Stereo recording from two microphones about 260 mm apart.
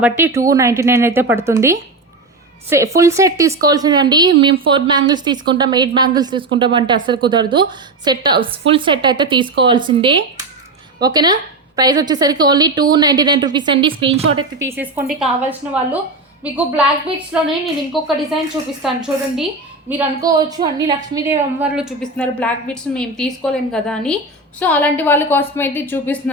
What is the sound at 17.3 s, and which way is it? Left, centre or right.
A woman's voice, centre.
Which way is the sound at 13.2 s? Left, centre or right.
Centre.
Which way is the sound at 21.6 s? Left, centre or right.
Centre.